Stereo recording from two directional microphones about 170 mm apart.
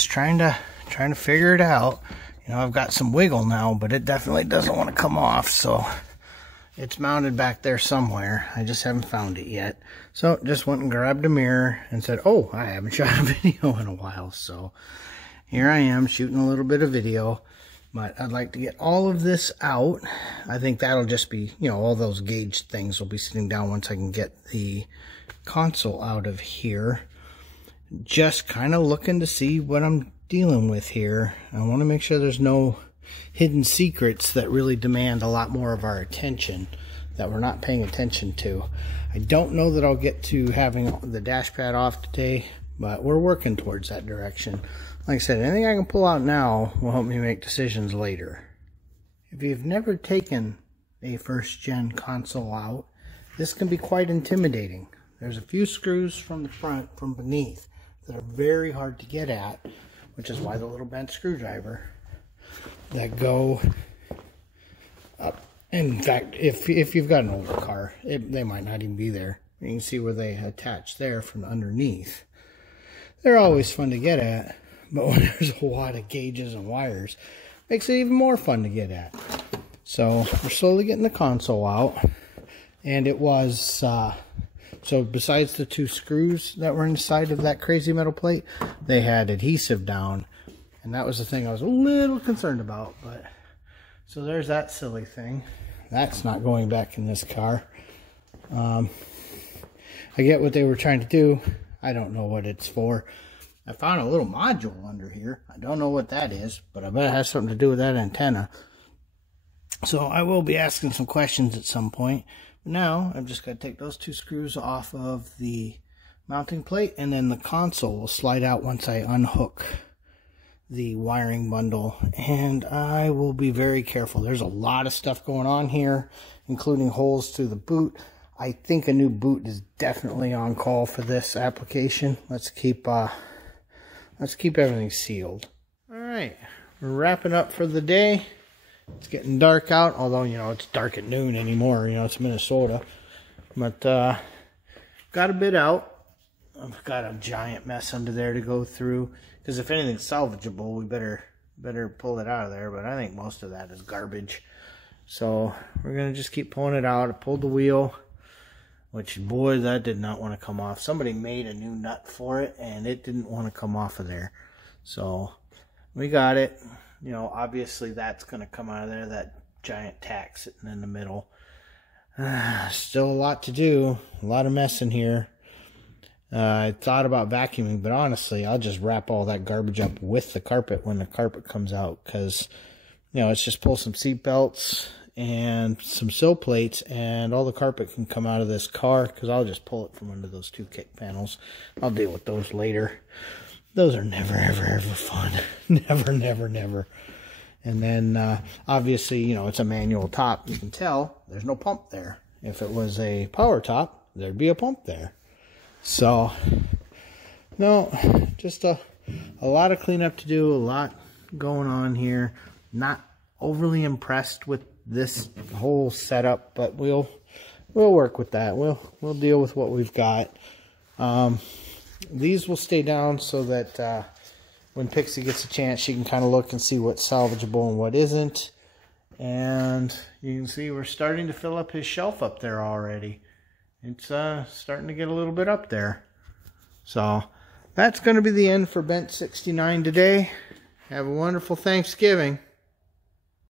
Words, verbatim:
Just trying to trying to figure it out. You know, I've got some wiggle now, but it definitely doesn't want to come off, so it's mounted back there somewhere. I just haven't found it yet. So just went and grabbed a mirror and said, oh, I haven't shot a video in a while. So here I am shooting a little bit of video, but I'd like to get all of this out. I think that'll just be, you know, all those gauge things will be sitting down once I can get the console out of here. Just kind of looking to see what I'm dealing with here. I want to make sure there's no hidden secrets that really demand a lot more of our attention that we're not paying attention to. I don't know that I'll get to having the dash pad off today, but we're working towards that direction. Like I said, anything I can pull out now will help me make decisions later. If you've never taken a first gen console out, this can be quite intimidating. There's a few screws from the front, from beneath, that are very hard to get at, which is why the little bent screwdriver that go up. In fact, if if you've got an older car, it, they might not even be there. You can see where they attach there from underneath. They're always fun to get at, but when there's a lot of gauges and wires, it makes it even more fun to get at. So we're slowly getting the console out, and it was uh, so besides the two screws that were inside of that crazy metal plate, they had adhesive down. And that was the thing I was a little concerned about, but so there's that silly thing. That's not going back in this car. Um, I get what they were trying to do. I don't know what it's for. I found a little module under here. I don't know what that is, but I bet it has something to do with that antenna. So I will be asking some questions at some point. But now I've just got to take those two screws off of the mounting plate, and then the console will slide out once I unhook the wiring bundle, and I will be very careful. There's a lot of stuff going on here, including holes through the boot. I think a new boot is definitely on call for this application. Let's keep uh, let's keep everything sealed. All right, we're wrapping up for the day. It's getting dark out, although, you know, it's dark at noon anymore. You know, it's Minnesota, but uh, got a bit out. I've got a giant mess under there to go through. Because if anything's salvageable, we better better pull it out of there. But I think most of that is garbage. So we're going to just keep pulling it out. I pulled the wheel, which, boy, that did not want to come off. Somebody made a new nut for it, and it didn't want to come off of there. So we got it. You know, obviously that's going to come out of there. That giant tack sitting in the middle. Uh, still a lot to do. A lot of mess in here. Uh, I thought about vacuuming, but honestly, I'll just wrap all that garbage up with the carpet when the carpet comes out, because, you know, it's just pull some seat belts and some sill plates, and all the carpet can come out of this car, because I'll just pull it from under those two kick panels. I'll deal with those later. Those are never, ever, ever fun. Never, never, never. And then, uh, obviously, you know, it's a manual top. You can tell there's no pump there. If it was a power top, there'd be a pump there. So, no, just a, a lot of cleanup to do, a lot going on here. Not overly impressed with this whole setup, but we'll we'll work with that. We'll we'll deal with what we've got. Um, these will stay down so that uh, when Pixie gets a chance, she can kind of look and see what's salvageable and what isn't. And you can see we're starting to fill up his shelf up there already. It's uh, starting to get a little bit up there. So that's going to be the end for Bent sixty-nine today. Have a wonderful Thanksgiving.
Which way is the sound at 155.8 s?
5° left (ahead or behind).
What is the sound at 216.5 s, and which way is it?
Speech, 25° left (ahead or behind).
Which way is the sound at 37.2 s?
20° left (ahead or behind).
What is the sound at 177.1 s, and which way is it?
Speech, 45° left (ahead or behind).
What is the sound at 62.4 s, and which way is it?
Speech, 30° left (ahead or behind).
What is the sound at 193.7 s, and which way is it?
Speech, 40° left (ahead or behind).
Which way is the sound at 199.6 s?
15° left (ahead or behind).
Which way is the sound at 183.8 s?
25° left (ahead or behind).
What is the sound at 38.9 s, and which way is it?
Speech, 50° left (ahead or behind).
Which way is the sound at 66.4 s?
55° left (ahead or behind).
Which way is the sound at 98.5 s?
60° left (ahead or behind).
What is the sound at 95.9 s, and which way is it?
Speech, 55° left (ahead or behind).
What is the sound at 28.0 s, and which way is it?
Speech, 40° left (ahead or behind).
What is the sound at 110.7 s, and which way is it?
Speech, 60° left (ahead or behind).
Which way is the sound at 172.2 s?
15° left (ahead or behind).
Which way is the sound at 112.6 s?
40° left (ahead or behind).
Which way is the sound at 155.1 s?
20° left (ahead or behind).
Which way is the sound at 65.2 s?
55° left (ahead or behind).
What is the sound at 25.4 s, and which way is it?
Speech, 35° left (ahead or behind).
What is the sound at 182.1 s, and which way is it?
Speech, 45° left (ahead or behind).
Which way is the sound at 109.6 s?
60° left (ahead or behind).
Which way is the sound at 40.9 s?
20° left (ahead or behind).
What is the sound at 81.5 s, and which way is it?
Speech, 30° left (ahead or behind).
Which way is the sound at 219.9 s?
45° left (ahead or behind).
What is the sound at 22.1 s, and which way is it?
Speech, 25° left (ahead or behind).